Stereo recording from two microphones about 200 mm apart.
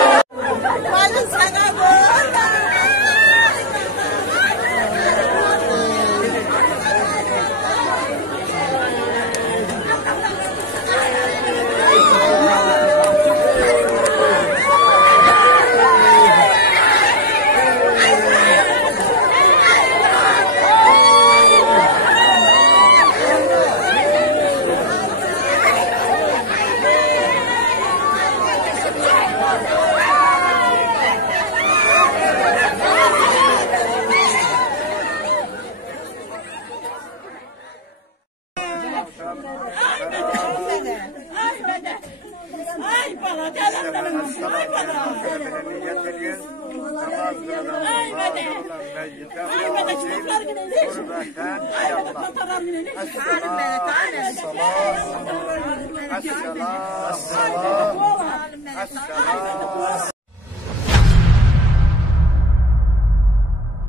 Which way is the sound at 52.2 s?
50° left (ahead or behind).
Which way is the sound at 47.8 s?
40° left (ahead or behind).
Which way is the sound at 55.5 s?
55° left (ahead or behind).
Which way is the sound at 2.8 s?
55° left (ahead or behind).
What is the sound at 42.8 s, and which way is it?
Speech, 35° left (ahead or behind).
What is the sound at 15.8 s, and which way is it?
Chatter, 50° left (ahead or behind).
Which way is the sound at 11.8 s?
55° left (ahead or behind).